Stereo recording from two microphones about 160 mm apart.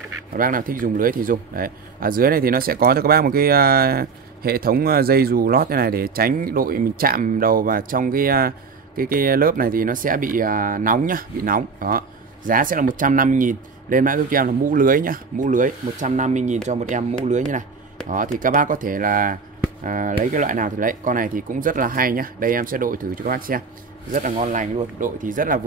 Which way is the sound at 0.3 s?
60° right (ahead or behind).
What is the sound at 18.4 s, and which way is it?
Speech, 55° right (ahead or behind).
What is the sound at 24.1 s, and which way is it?
Speech, 50° right (ahead or behind).